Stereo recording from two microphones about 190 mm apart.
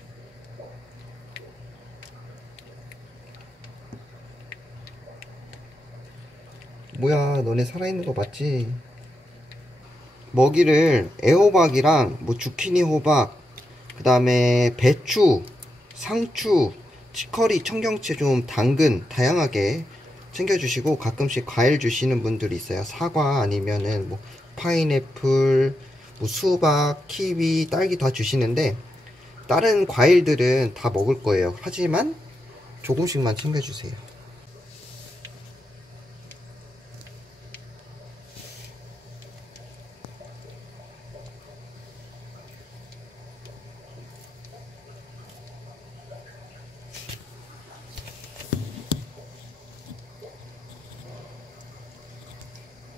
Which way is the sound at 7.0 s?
5° right (ahead or behind).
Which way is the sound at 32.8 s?
15° right (ahead or behind).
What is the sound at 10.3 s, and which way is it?
Speech, 5° right (ahead or behind).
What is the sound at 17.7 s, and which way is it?
Speech, centre (ahead or behind).